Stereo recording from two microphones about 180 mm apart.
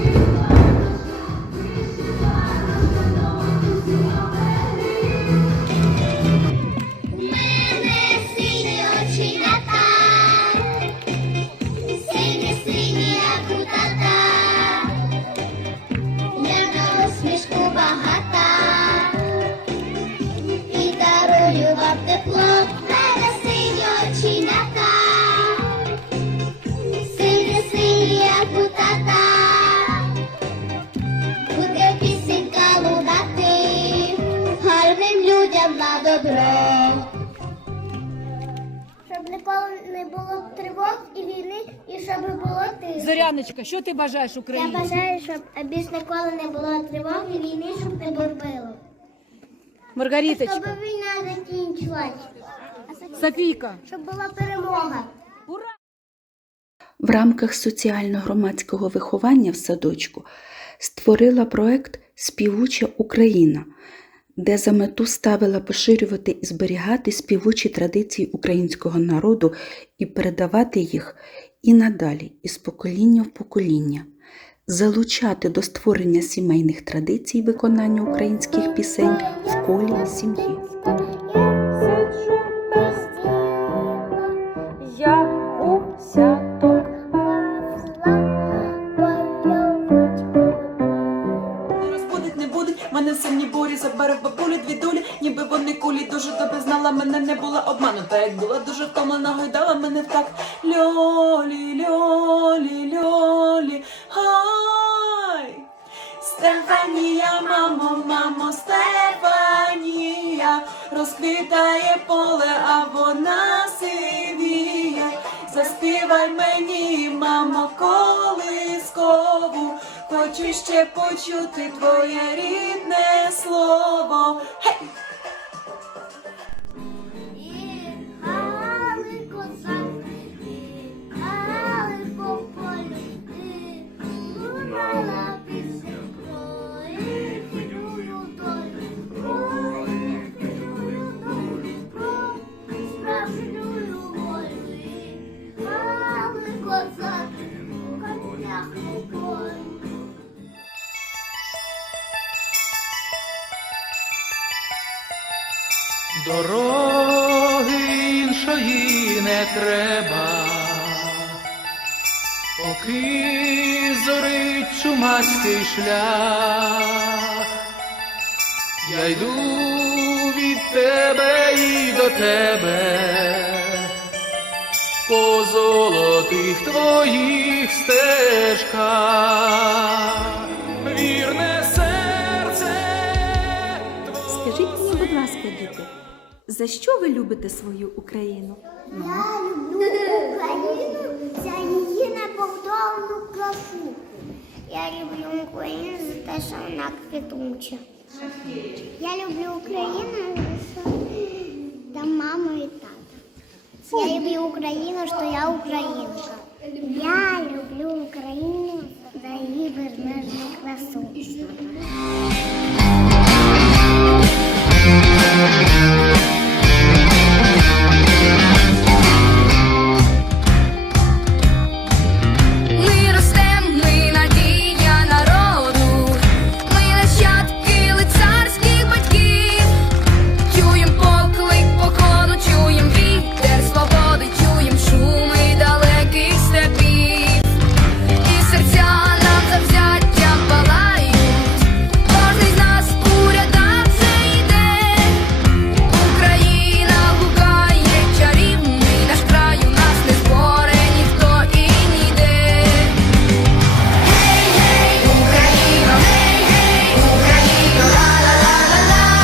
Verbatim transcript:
Щоб ніколи не було тривог і війни, і щоб було тихо. Зоряночка, що ти бажаєш Україні? Я бажаю, щоб більш ніколи не було тривог і війни, щоб не бомбило. Маргариточка. Щоб війна закінчилась. Софійка. Щоб була перемога. Ура! В рамках соціально-громадського виховання в садочку створила проект «Співуча Україна», де за мету ставила поширювати і зберігати співучі традиції українського народу і передавати їх і надалі, із покоління в покоління, залучати до створення сімейних традицій виконання українських пісень в колі сім'ї. Мене сильні бурі, забере бабулі дві долі, ніби вони кулі. Дуже добре знала, мене не була обманута, як була дуже втомлена, гойдала мене так. Льолі, льолі, льолі, хай. Стефанія, мамо, мамо, Стефанія, розквітає поле, а вона сивіє. Заспівай мені, мамо, колискову, хочу ще почути твоє рідне слово. Гей! Їхали козаки, їхали по полю, лунала пісня про їхню долю, про їхню долю, про справжню волю. Їхали козаки, у камнях по полю. Дороги іншої не треба, поки зорить чумацький шлях. Я йду від тебе і до тебе, по золотих твоїх стежках. Вірне серце твоє. Скажіть мені, будь ласка, діти, за що ви любите свою Україну? Я люблю Україну за її неповторну красу. Я люблю Україну за те, що вона квітуча. Я люблю Україну за що там мама і тата. Я люблю Україну, що я українка. Я люблю Україну за її безмежну красу.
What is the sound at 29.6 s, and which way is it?
Music, 40° right (ahead or behind).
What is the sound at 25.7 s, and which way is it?
Music, 45° right (ahead or behind).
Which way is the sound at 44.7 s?
15° left (ahead or behind).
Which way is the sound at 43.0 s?
40° left (ahead or behind).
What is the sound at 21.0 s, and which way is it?
Music, 40° right (ahead or behind).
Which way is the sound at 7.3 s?
45° right (ahead or behind).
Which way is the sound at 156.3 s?
5° right (ahead or behind).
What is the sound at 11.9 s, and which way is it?
Music, 45° right (ahead or behind).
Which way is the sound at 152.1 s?
45° left (ahead or behind).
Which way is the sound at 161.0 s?
45° left (ahead or behind).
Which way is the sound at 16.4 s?
45° right (ahead or behind).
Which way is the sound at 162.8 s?
5° right (ahead or behind).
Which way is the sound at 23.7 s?
20° right (ahead or behind).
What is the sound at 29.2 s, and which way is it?
Music, 20° right (ahead or behind).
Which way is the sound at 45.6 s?
Centre (ahead or behind).